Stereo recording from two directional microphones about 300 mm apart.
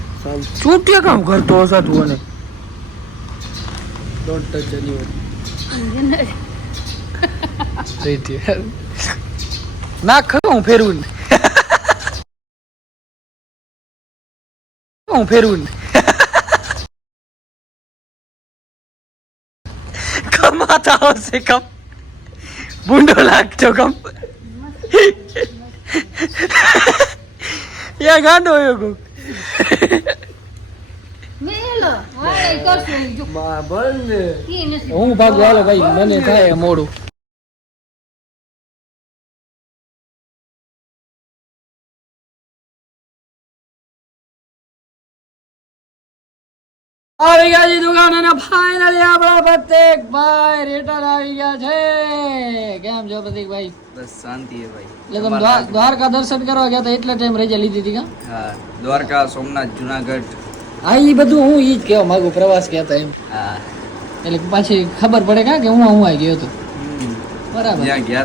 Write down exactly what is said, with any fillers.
ચૂંટિયા કામ કરતો હશે તું અને ડોન્ટ ટચ એનીવન ના ખરું હું ફેરવું હું ફેરવું કમાતા હશે કમ બુંડો લાગતો કમ યા ગાંડો હોય કોક મેલો વાય કરશું જો બાબલ ને હું ભાગો હાલો ભાઈ મને થાય મોડું આવી ગયા છે દુકાન અને ફાઇનલી આપણા પ્રતિકભાઈ રિટર્ન આવી ગયા છે. કેમ છો પ્રતિકભાઈ? બસ શાંતિ છે ભાઈ. એટલે તમે દ્વારકા દર્શન કરવા ગયા હતા એટલે ટાઈમ રજા લીધી હતી કા? હા, દ્વારકા, સોમનાથ, જુનાગઢ. હા, એ બધું હું ઈ જ કહેવા માંગુ, પ્રવાસ ગયા હતા એમ. હા, એટલે પાછી ખબર પડે કા કે હું હું આવી ગયો હતો. બરાબર.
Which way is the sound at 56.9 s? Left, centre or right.
Centre.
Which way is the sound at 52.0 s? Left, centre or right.
Centre.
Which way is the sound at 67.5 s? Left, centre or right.
Centre.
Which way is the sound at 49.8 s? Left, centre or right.
Right.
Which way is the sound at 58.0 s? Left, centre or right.
Centre.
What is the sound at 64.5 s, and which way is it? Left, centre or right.
Speech, centre.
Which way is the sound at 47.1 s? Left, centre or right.
Centre.